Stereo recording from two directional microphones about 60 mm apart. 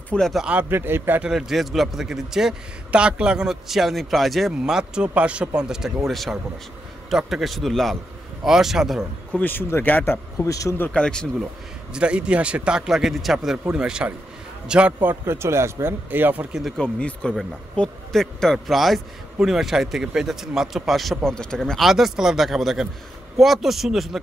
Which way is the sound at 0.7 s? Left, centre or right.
Right.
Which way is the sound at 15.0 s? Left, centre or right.
Right.